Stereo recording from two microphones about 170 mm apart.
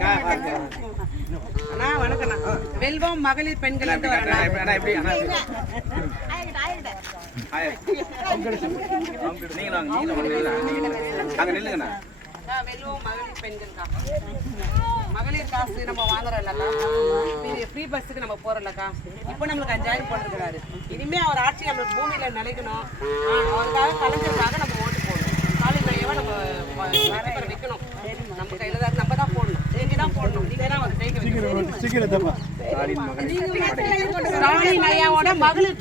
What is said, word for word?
அண்ணா வணக்கண்ணா. வெல்வம் மகளிர் பெண்கள் வந்து வெல்வம் மகளிர் பெண்கள் மகளிர் காசு நம்ம வாங்குறோம்லக்கா, ஃப்ரீ பஸ்ஸுக்கு நம்ம போறோம்லக்கா. இப்போ நம்மளுக்கு அஞ்சாயிரம் போட்டுருக்கிறாரு. இனிமே அவர் ஆட்சி நம்மளுக்கு பூமியில நிலைக்கணும். அவருக்காக கலைஞருக்காக நம்ம ஓட்டு போடணும். காலை நிறையவா நம்ம வைக்கணும். நம்ம கையில தான் நம்ம தான் போடணும். நீங்க தான் போடணும். நீங்க தான் அவர் ஜெயிக்க வைக்கணும். ஸ்டாலின் ஐயாவோட மகளிர்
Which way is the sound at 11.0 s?
15° right (ahead or behind).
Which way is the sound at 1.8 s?
Centre (ahead or behind).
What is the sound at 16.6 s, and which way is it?
Cattle, 15° right (ahead or behind).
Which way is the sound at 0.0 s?
10° left (ahead or behind).